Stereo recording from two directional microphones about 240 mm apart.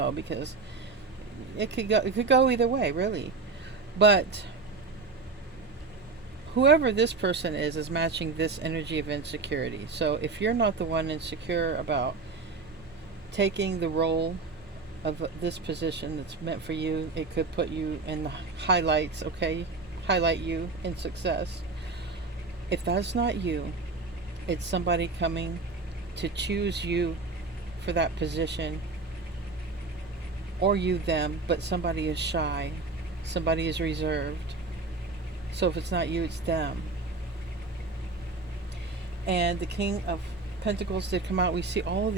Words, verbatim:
because it could go it could go either way, really. But whoever this person is is matching this energy of insecurity. So if you're not the one insecure about taking the role of this position that's meant for you, it could put you in the highlights, okay? Highlight you in success. If that's not you, it's somebody coming to choose you for that position, or you them, but somebody is shy, somebody is reserved. So if it's not you, it's them. And the King of Pentacles did come out. We see all of these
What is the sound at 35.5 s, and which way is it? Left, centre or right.
Speech, right.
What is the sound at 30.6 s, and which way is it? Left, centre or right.
Speech, right.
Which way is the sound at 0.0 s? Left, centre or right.
Right.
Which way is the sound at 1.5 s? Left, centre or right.
Right.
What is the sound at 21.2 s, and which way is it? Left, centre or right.
Speech, right.